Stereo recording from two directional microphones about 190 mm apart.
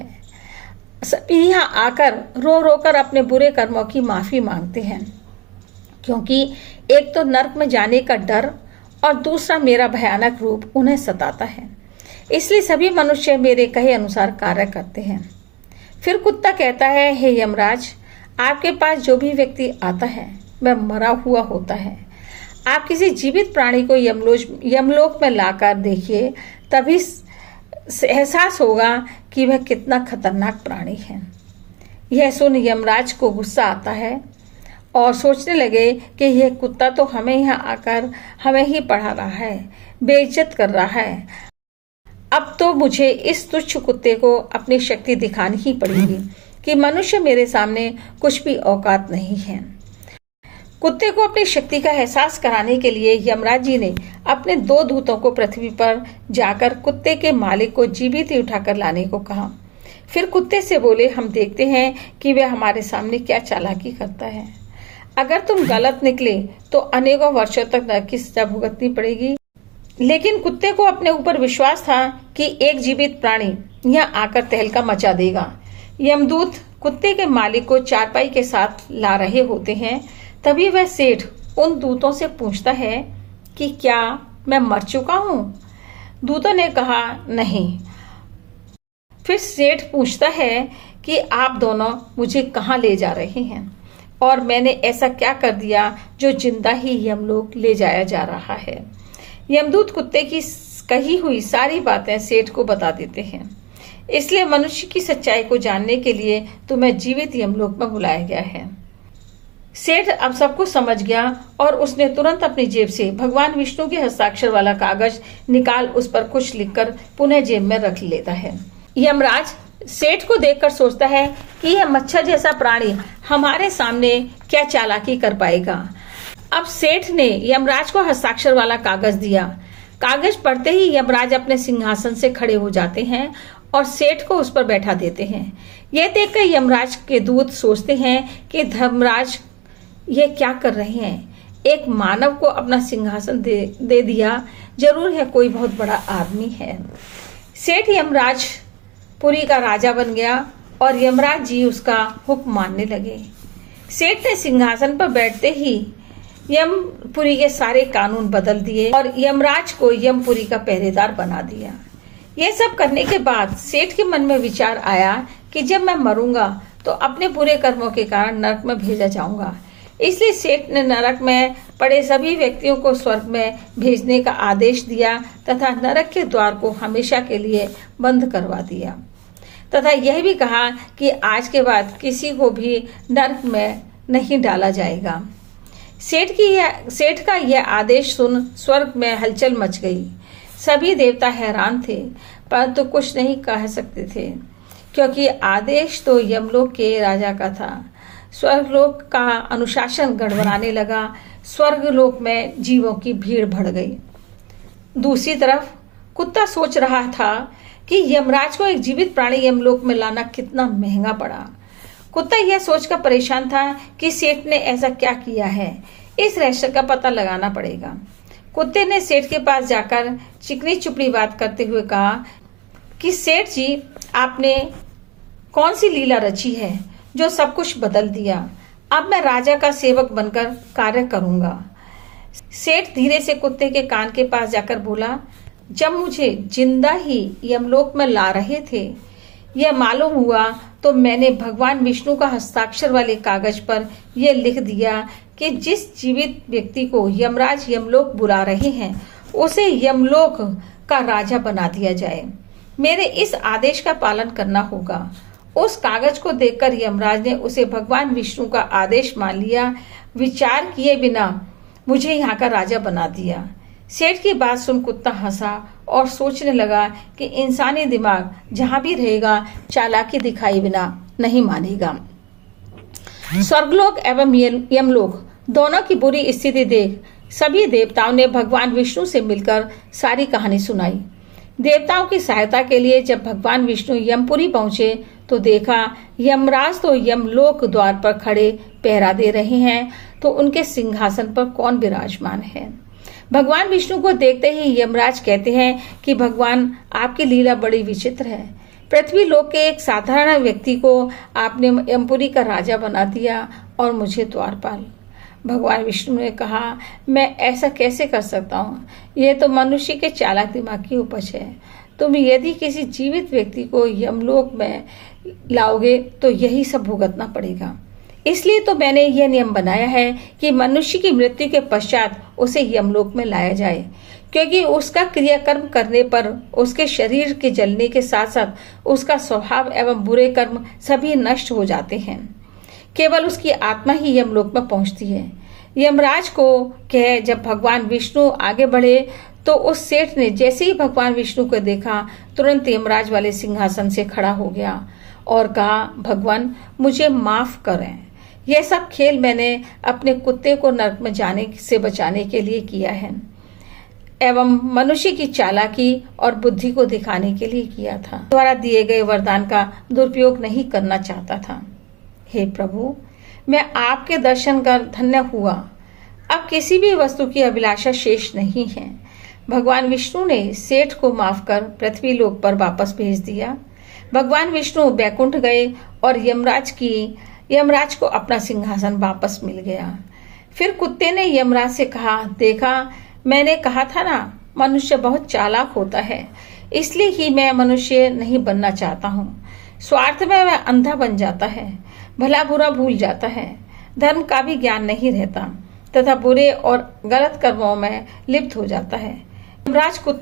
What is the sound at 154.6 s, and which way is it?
A woman's voice, 15° right (ahead or behind).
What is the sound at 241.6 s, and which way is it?
A woman's voice, 20° right (ahead or behind).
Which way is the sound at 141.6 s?
10° right (ahead or behind).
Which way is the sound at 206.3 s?
15° right (ahead or behind).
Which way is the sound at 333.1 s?
15° right (ahead or behind).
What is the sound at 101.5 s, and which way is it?
A woman's voice, 20° right (ahead or behind).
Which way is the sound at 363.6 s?
15° right (ahead or behind).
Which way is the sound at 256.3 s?
20° right (ahead or behind).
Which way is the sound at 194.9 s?
15° right (ahead or behind).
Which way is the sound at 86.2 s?
15° right (ahead or behind).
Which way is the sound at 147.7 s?
15° right (ahead or behind).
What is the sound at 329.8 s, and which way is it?
A woman's voice, 15° right (ahead or behind).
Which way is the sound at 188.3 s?
15° right (ahead or behind).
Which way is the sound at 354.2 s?
15° right (ahead or behind).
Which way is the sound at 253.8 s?
20° right (ahead or behind).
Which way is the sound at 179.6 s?
15° right (ahead or behind).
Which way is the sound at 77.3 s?
15° right (ahead or behind).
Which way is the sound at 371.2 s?
15° right (ahead or behind).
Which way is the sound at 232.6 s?
15° right (ahead or behind).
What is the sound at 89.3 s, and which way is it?
A woman's voice, 15° right (ahead or behind).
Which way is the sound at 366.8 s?
15° right (ahead or behind).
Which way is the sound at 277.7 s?
10° right (ahead or behind).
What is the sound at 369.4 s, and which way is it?
A woman's voice, 20° right (ahead or behind).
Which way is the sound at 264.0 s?
20° right (ahead or behind).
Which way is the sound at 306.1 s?
10° right (ahead or behind).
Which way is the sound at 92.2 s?
15° right (ahead or behind).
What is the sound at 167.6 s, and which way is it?
A woman's voice, 15° right (ahead or behind).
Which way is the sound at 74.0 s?
20° right (ahead or behind).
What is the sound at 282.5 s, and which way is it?
A woman's voice, 10° right (ahead or behind).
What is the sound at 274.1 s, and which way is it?
A woman's voice, 10° right (ahead or behind).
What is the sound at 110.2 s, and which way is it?
A woman's voice, 20° right (ahead or behind).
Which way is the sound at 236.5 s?
15° right (ahead or behind).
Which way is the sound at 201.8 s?
15° right (ahead or behind).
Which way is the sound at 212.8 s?
15° right (ahead or behind).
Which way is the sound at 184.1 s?
15° right (ahead or behind).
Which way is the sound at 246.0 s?
20° right (ahead or behind).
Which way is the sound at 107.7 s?
20° right (ahead or behind).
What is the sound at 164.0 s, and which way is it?
A woman's voice, 15° right (ahead or behind).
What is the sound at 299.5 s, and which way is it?
A woman's voice, 10° right (ahead or behind).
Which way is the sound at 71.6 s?
25° right (ahead or behind).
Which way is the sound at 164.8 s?
15° right (ahead or behind).